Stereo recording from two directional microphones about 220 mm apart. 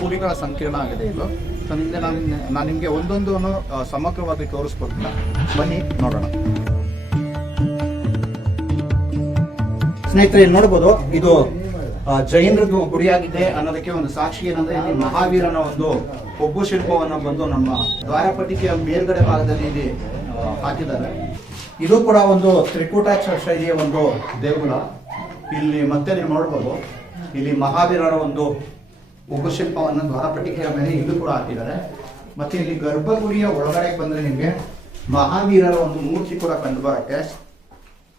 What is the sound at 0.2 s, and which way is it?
Speech, centre (ahead or behind).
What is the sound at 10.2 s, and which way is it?
Speech, 40° left (ahead or behind).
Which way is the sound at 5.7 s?
Centre (ahead or behind).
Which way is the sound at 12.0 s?
10° left (ahead or behind).